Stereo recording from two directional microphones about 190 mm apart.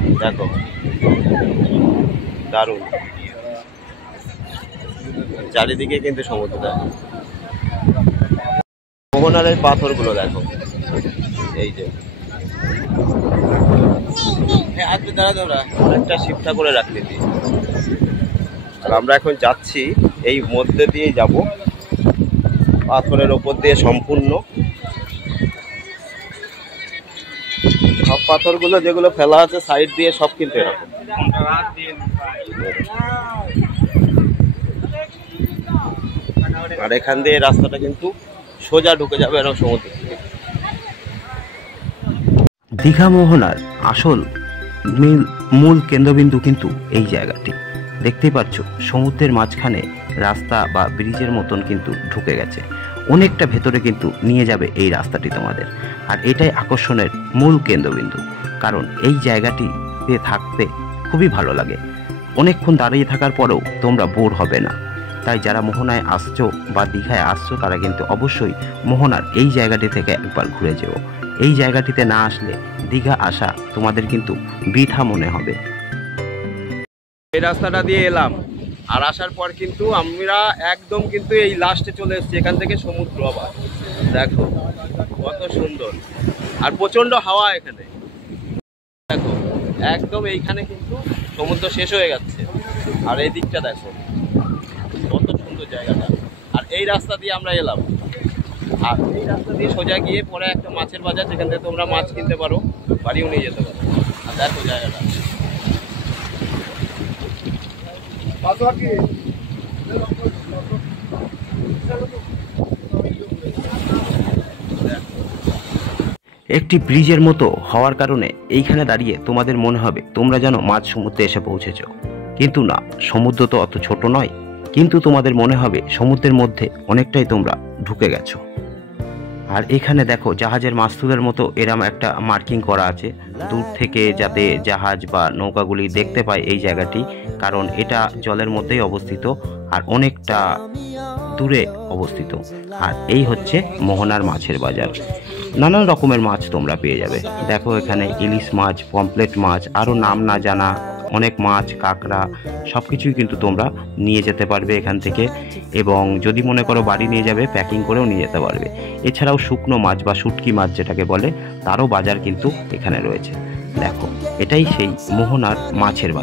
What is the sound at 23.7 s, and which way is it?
Speech, 10° right (ahead or behind).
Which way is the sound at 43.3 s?
25° left (ahead or behind).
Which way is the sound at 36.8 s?
15° right (ahead or behind).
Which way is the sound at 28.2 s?
5° right (ahead or behind).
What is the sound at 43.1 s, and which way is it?
Speech, 15° left (ahead or behind).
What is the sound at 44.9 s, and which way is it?
Speech, 15° left (ahead or behind).